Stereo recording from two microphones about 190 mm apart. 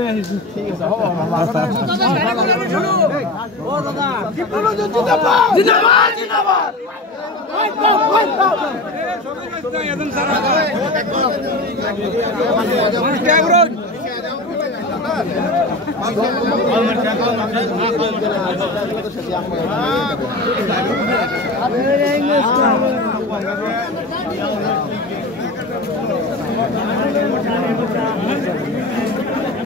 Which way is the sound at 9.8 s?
35° right (ahead or behind).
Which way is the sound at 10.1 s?
55° right (ahead or behind).